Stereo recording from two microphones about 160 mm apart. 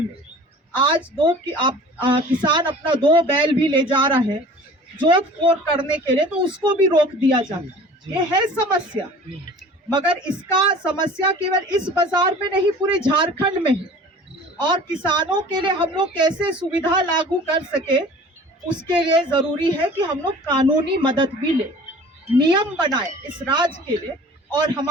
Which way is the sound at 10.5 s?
30° right (ahead or behind).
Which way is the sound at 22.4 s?
25° right (ahead or behind).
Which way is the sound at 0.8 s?
30° right (ahead or behind).